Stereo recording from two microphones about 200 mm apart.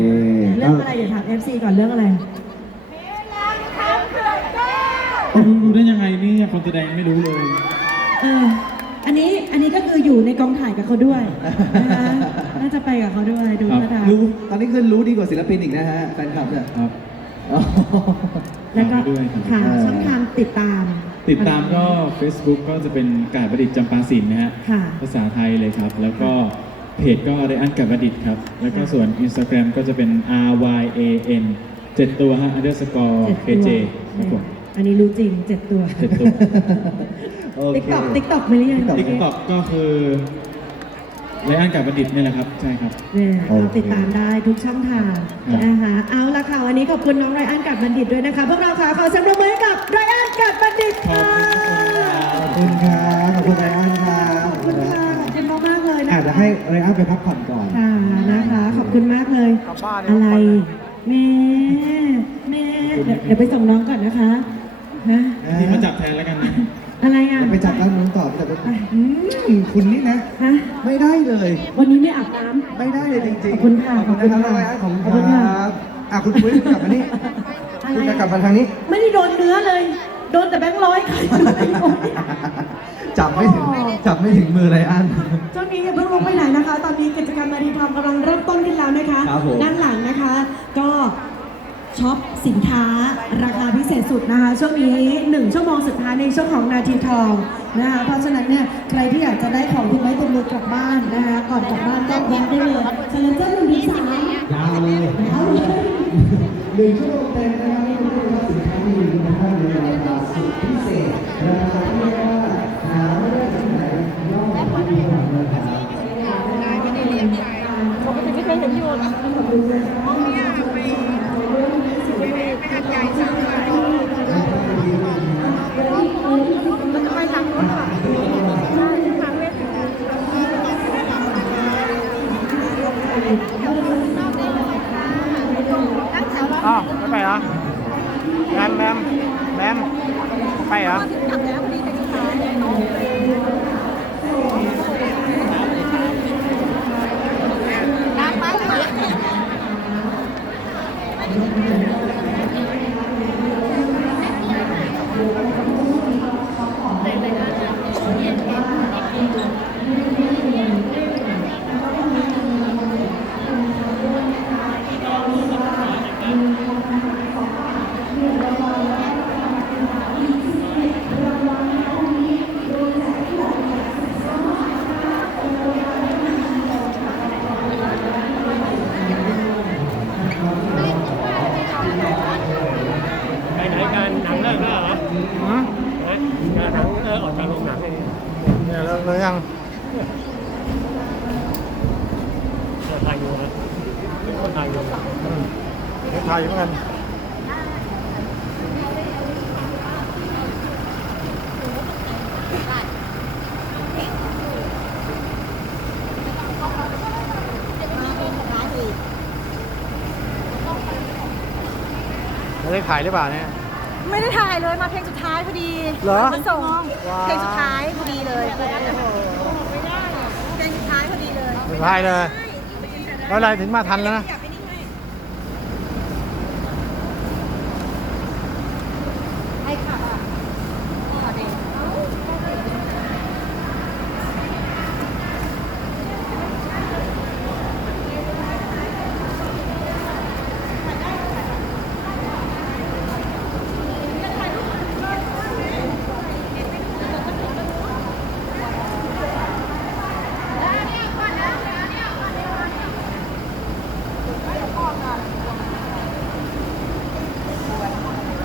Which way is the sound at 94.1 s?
15° left (ahead or behind).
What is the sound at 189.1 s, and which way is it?
Speech, centre (ahead or behind).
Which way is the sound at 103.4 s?
35° left (ahead or behind).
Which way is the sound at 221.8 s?
Centre (ahead or behind).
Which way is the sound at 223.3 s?
5° right (ahead or behind).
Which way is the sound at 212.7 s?
5° left (ahead or behind).